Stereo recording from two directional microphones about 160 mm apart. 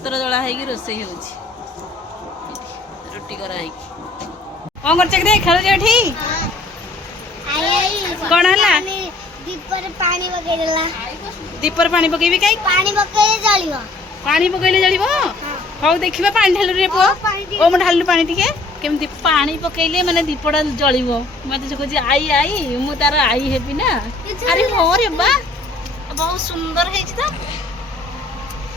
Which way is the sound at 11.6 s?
5° right (ahead or behind).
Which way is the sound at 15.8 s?
Centre (ahead or behind).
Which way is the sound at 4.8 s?
5° left (ahead or behind).